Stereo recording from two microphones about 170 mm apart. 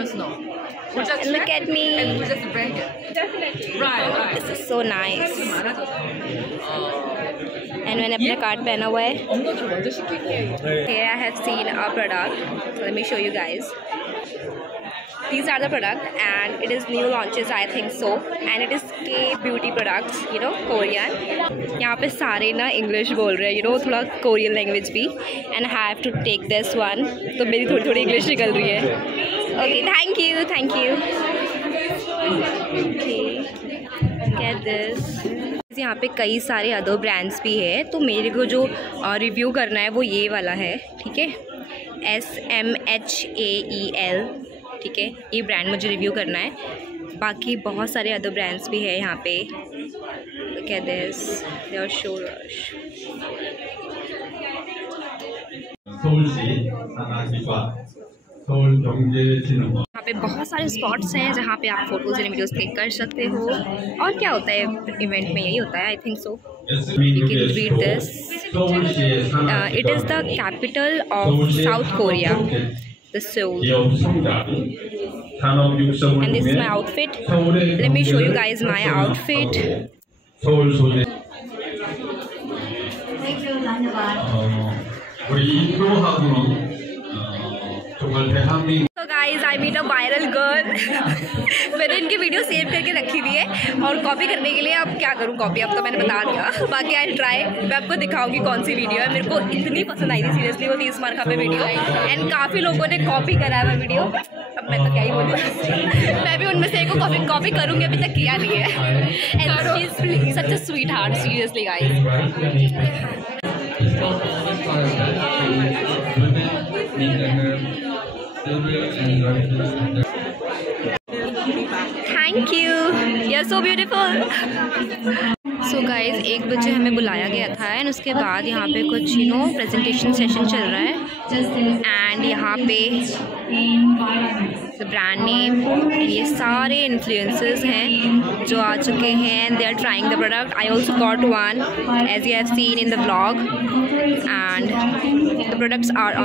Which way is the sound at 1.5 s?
5° left (ahead or behind).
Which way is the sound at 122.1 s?
10° left (ahead or behind).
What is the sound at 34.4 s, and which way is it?
A woman's voice, 5° left (ahead or behind).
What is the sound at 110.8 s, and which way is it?
A woman's voice, centre (ahead or behind).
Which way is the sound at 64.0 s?
10° left (ahead or behind).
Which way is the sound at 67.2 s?
Centre (ahead or behind).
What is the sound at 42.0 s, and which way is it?
A woman's voice, 5° left (ahead or behind).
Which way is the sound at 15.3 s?
Centre (ahead or behind).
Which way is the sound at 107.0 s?
Centre (ahead or behind).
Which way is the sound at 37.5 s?
5° left (ahead or behind).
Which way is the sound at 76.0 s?
Centre (ahead or behind).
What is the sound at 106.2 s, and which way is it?
Chatter, centre (ahead or behind).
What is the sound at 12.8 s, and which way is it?
Speech, 15° left (ahead or behind).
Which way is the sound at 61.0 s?
Centre (ahead or behind).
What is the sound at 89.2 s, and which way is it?
A woman's voice, 10° left (ahead or behind).